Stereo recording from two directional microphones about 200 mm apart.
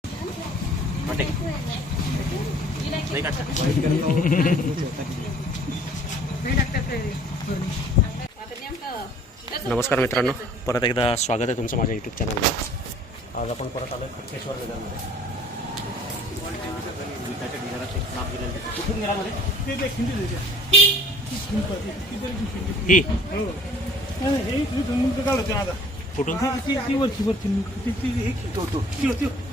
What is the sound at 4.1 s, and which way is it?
Speech, 45° left (ahead or behind).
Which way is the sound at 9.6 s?
5° left (ahead or behind).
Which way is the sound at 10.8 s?
25° left (ahead or behind).